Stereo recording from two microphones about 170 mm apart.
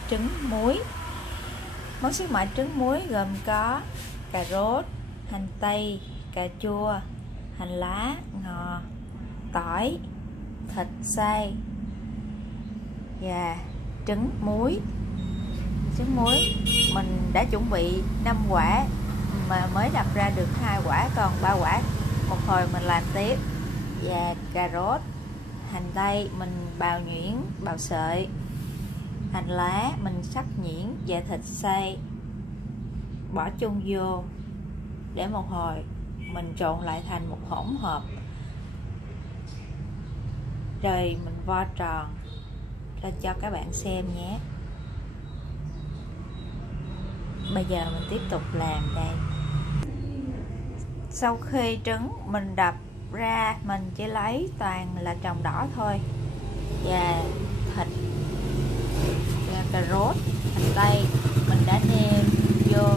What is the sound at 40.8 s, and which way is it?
A woman's voice, 35° left (ahead or behind).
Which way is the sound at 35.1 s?
30° left (ahead or behind).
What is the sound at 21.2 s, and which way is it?
Speech, 10° left (ahead or behind).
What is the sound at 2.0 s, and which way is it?
A woman's voice, 25° left (ahead or behind).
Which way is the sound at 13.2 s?
15° left (ahead or behind).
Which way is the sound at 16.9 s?
15° left (ahead or behind).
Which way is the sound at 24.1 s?
25° left (ahead or behind).